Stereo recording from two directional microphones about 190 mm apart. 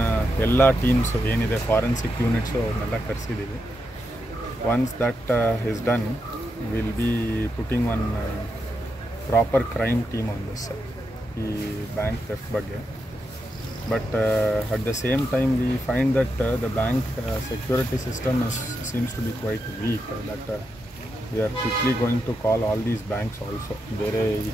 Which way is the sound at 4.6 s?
10° left (ahead or behind).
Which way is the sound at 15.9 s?
5° left (ahead or behind).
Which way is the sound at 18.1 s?
40° left (ahead or behind).